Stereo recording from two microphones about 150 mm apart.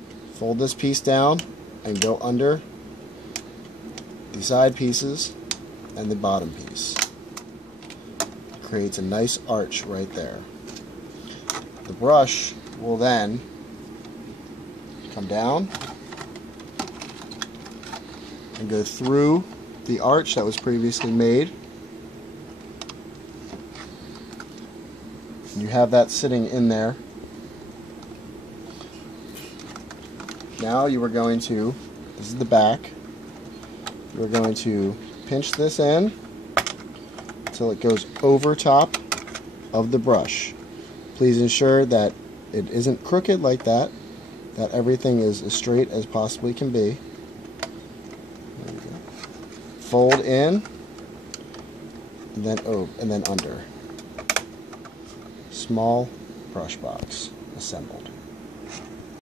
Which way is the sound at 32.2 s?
50° left (ahead or behind).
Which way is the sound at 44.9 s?
60° left (ahead or behind).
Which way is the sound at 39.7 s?
60° left (ahead or behind).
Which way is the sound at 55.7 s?
25° left (ahead or behind).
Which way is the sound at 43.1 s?
65° left (ahead or behind).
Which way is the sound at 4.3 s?
60° left (ahead or behind).